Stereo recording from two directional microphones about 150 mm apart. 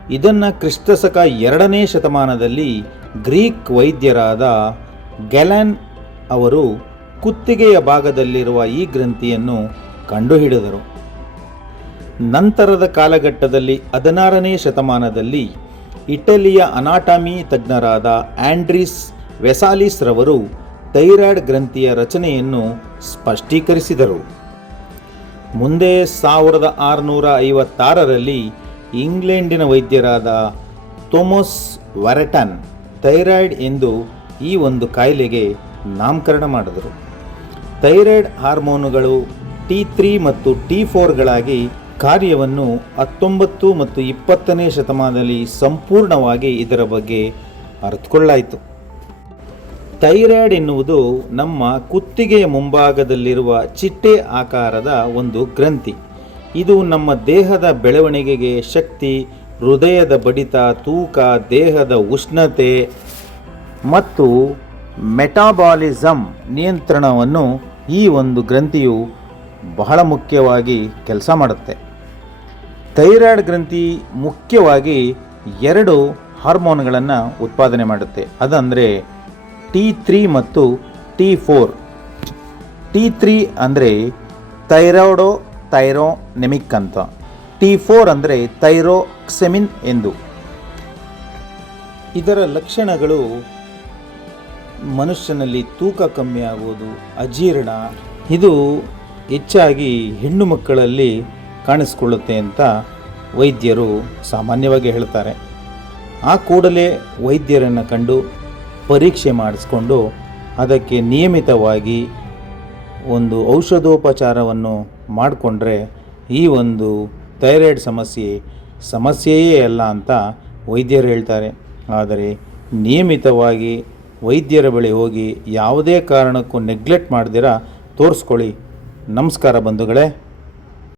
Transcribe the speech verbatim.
ಇದನ್ನು ಕ್ರಿಸ್ತಶಕ ಎರಡನೇ ಶತಮಾನದಲ್ಲಿ ಗ್ರೀಕ್ ವೈದ್ಯರಾದ ಗ್ಯಾಲೆನ್ ಅವರು ಕುತ್ತಿಗೆಯ ಭಾಗದಲ್ಲಿರುವ ಈ ಗ್ರಂಥಿಯನ್ನು ಕಂಡುಹಿಡಿದರು. ನಂತರದ ಕಾಲಘಟ್ಟದಲ್ಲಿ ಹದಿನಾರನೇ ಶತಮಾನದಲ್ಲಿ ಇಟಲಿಯ ಅನಾಟಮಿ ತಜ್ಞರಾದ ಆಂಡ್ರಿಸ್ ವೆಸಾಲಿಸ್ ರವರು ಥೈರಾಯ್ಡ್ ಗ್ರಂಥಿಯ ರಚನೆಯನ್ನು ಸ್ಪಷ್ಟೀಕರಿಸಿದರು. ಮುಂದೆ ಸಾವಿರದ ಆರುನೂರ ಐವತ್ತಾರರಲ್ಲಿ ಇಂಗ್ಲೆಂಡಿನ ವೈದ್ಯರಾದ ಥೋಮಸ್ ವ್ಯಾರಟನ್ ಥೈರಾಯ್ಡ್ ಎಂದು ಈ ಒಂದು ಕಾಯಿಲೆಗೆ ನಾಮಕರಣ ಮಾಡಿದರು. ಥೈರಾಯ್ಡ್ ಹಾರ್ಮೋನುಗಳು ಟಿ ತ್ರೀ ಮತ್ತು ಟಿ ಫೋರ್ಗಳಾಗಿ ಕಾರ್ಯವನ್ನು ಹತ್ತೊಂಬತ್ತು ಮತ್ತು ಇಪ್ಪತ್ತನೇ ಶತಮಾನದಲ್ಲಿ ಸಂಪೂರ್ಣವಾಗಿ ಇದರ ಬಗ್ಗೆ ಅರ್ಥಕೊಳ್ಳಾಯಿತು. ಥೈರಾಯ್ಡ್ ಎನ್ನುವುದು ನಮ್ಮ ಕುತ್ತಿಗೆಯ ಮುಂಭಾಗದಲ್ಲಿರುವ ಚಿಟ್ಟೆ ಆಕಾರದ ಒಂದು ಗ್ರಂಥಿ. ಇದು ನಮ್ಮ ದೇಹದ ಬೆಳವಣಿಗೆಗೆ ಶಕ್ತಿ, ಹೃದಯದ ಬಡಿತ, ತೂಕ, ದೇಹದ ಉಷ್ಣತೆ ಮತ್ತು ಮೆಟಾಬಾಲಿಸಮ್ ನಿಯಂತ್ರಣವನ್ನು ಈ ಒಂದು ಗ್ರಂಥಿಯು ಬಹಳ ಮುಖ್ಯವಾಗಿ ಕೆಲಸ ಮಾಡುತ್ತೆ. ಥೈರಾಯ್ಡ್ ಗ್ರಂಥಿ ಮುಖ್ಯವಾಗಿ ಎರಡು ಹಾರ್ಮೋನ್ಗಳನ್ನು ಉತ್ಪಾದನೆ ಮಾಡುತ್ತೆ. ಅದಂದರೆ ಟಿ ತ್ರೀ ಮತ್ತು ಟಿ ಫೋರ್. ಟಿ ತ್ರೀ ಅಂದರೆ ಥೈರಾಯ್ಡೋ ಥೈರೋನೆಮಿಕ್ ಅಂತ, ಟಿ ಫೋರ್ ಅಂದರೆ ಥೈರೋಕ್ಸೆಮಿನ್ ಎಂದು. ಇದರ ಲಕ್ಷಣಗಳು ಮನುಷ್ಯನಲ್ಲಿ ತೂಕ ಕಮ್ಮಿ ಆಗುವುದು, ಅಜೀರ್ಣ, ಇದು ಹೆಚ್ಚಾಗಿ ಹೆಣ್ಣು ಮಕ್ಕಳಲ್ಲಿ ಕಾಣಿಸ್ಕೊಳ್ಳುತ್ತೆ ಅಂತ ವೈದ್ಯರು ಸಾಮಾನ್ಯವಾಗಿ ಹೇಳ್ತಾರೆ. ಆ ಕೂಡಲೇ ವೈದ್ಯರನ್ನು ಕಂಡು ಪರೀಕ್ಷೆ ಮಾಡಿಸ್ಕೊಂಡು ಅದಕ್ಕೆ ನಿಯಮಿತವಾಗಿ ಒಂದು ಔಷಧೋಪಚಾರವನ್ನು ಮಾಡಿಕೊಂಡ್ರೆ ಈ ಒಂದು ಥೈರಾಯ್ಡ್ ಸಮಸ್ಯೆ ಸಮಸ್ಯೆಯೇ ಅಲ್ಲ ಅಂತ ವೈದ್ಯರು ಹೇಳ್ತಾರೆ. ಆದರೆ ನಿಯಮಿತವಾಗಿ ವೈದ್ಯರ ಬಳಿ ಹೋಗಿ ಯಾವುದೇ ಕಾರಣಕ್ಕೂ ನೆಗ್ಲೆಕ್ಟ್ ಮಾಡ್ದಿರ ತೋರಿಸ್ಕೊಳ್ಳಿ. ನಮಸ್ಕಾರ ಬಂಧುಗಳೇ.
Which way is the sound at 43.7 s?
50° right (ahead or behind).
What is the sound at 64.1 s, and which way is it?
Speech, 20° right (ahead or behind).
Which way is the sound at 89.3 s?
10° right (ahead or behind).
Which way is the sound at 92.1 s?
40° right (ahead or behind).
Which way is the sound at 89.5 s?
30° right (ahead or behind).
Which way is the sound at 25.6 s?
50° right (ahead or behind).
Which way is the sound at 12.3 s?
45° right (ahead or behind).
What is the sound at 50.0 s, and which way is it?
A man's voice, 45° right (ahead or behind).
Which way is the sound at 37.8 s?
50° right (ahead or behind).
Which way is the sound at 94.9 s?
40° right (ahead or behind).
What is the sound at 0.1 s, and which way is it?
A man's voice, 45° right (ahead or behind).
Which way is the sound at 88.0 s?
10° right (ahead or behind).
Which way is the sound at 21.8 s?
45° right (ahead or behind).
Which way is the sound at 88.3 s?
30° right (ahead or behind).